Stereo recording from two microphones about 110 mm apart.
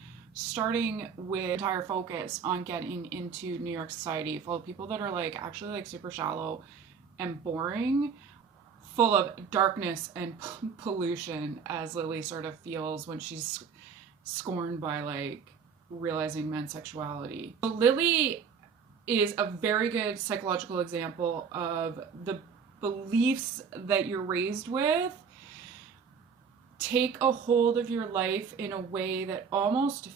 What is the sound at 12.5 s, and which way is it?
Speech, 25° right (ahead or behind).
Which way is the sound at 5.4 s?
35° right (ahead or behind).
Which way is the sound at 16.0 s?
20° right (ahead or behind).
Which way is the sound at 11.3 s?
25° right (ahead or behind).